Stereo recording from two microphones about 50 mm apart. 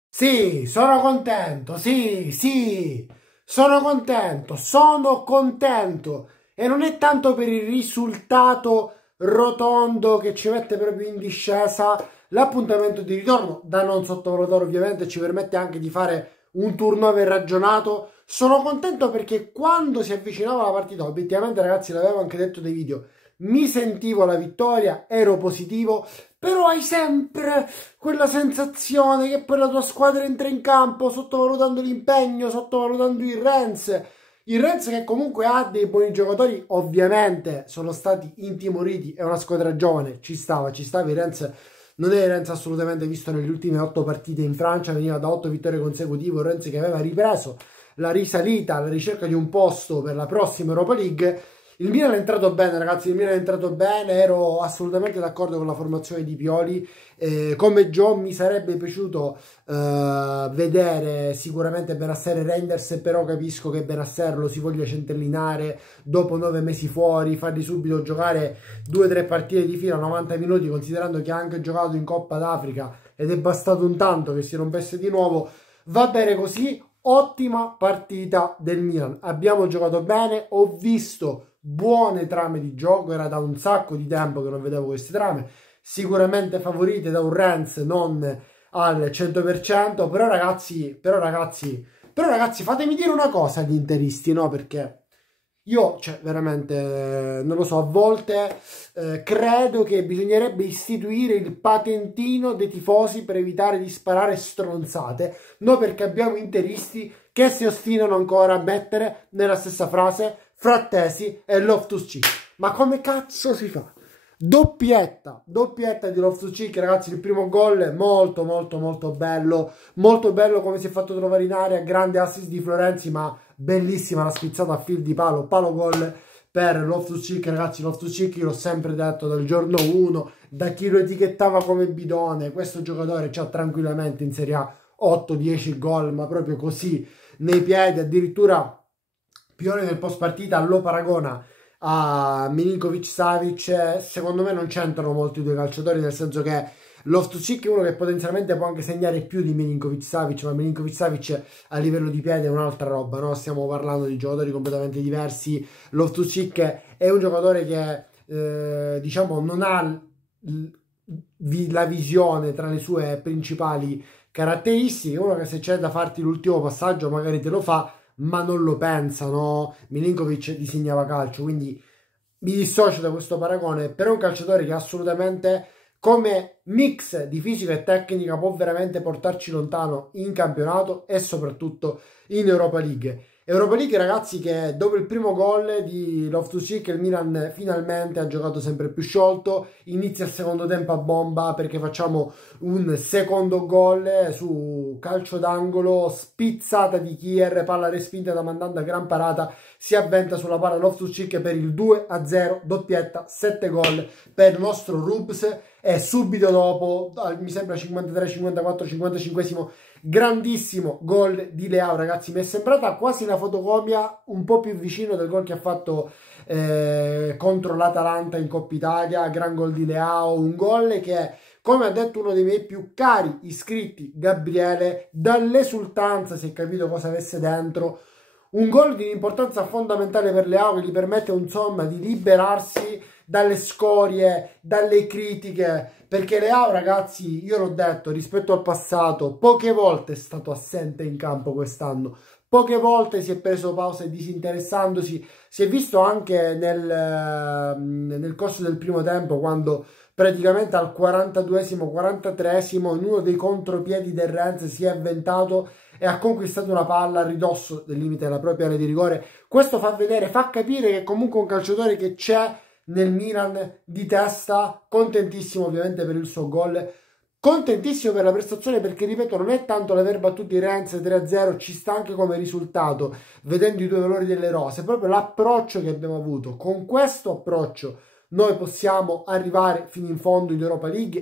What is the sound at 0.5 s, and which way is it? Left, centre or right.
Speech, left.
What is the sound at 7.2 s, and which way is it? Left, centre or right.
Speech, left.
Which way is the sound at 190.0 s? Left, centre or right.
Left.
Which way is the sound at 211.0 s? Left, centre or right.
Left.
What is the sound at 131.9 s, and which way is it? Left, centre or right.
Speech, centre.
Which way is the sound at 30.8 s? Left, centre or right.
Left.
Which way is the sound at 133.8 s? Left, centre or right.
Left.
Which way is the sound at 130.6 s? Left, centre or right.
Left.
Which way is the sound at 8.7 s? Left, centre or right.
Left.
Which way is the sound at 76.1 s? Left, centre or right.
Left.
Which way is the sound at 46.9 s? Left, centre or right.
Left.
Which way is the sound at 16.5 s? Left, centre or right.
Left.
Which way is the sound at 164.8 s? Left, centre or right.
Centre.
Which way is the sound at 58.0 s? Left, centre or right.
Left.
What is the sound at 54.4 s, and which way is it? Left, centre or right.
Speech, left.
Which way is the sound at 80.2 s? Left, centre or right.
Left.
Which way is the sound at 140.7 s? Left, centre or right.
Left.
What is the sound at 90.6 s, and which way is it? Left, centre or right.
Speech, centre.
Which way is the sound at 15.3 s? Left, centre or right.
Centre.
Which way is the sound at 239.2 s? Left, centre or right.
Centre.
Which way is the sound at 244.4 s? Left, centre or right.
Left.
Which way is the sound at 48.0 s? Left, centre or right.
Left.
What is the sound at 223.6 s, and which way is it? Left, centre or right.
Speech, left.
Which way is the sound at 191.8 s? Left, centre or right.
Centre.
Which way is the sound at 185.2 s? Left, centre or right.
Centre.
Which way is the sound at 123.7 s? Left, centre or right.
Left.